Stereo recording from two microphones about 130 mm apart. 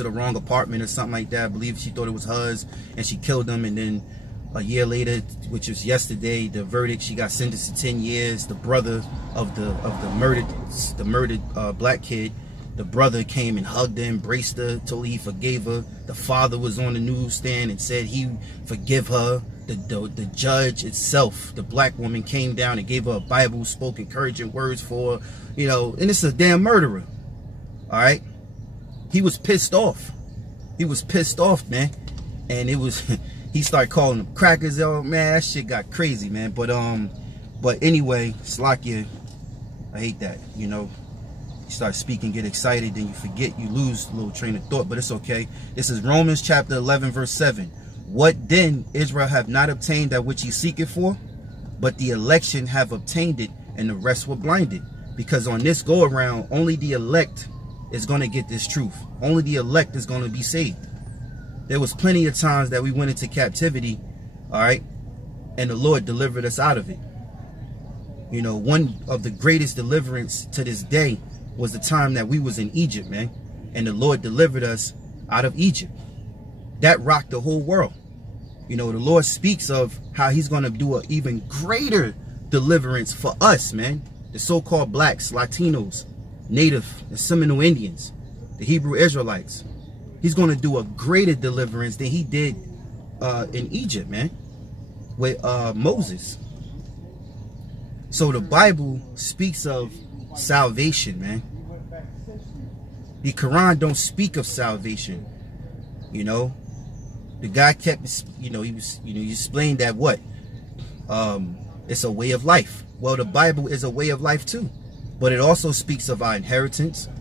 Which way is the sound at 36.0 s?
20° right (ahead or behind).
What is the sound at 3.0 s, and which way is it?
Speech, 15° right (ahead or behind).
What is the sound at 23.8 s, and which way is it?
Speech, 15° right (ahead or behind).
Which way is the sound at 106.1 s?
15° right (ahead or behind).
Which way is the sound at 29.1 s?
15° right (ahead or behind).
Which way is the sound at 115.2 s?
15° right (ahead or behind).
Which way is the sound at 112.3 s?
15° right (ahead or behind).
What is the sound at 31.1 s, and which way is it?
Speech, 15° right (ahead or behind).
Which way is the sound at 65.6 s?
15° right (ahead or behind).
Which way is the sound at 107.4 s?
15° right (ahead or behind).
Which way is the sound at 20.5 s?
15° right (ahead or behind).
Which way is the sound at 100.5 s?
15° right (ahead or behind).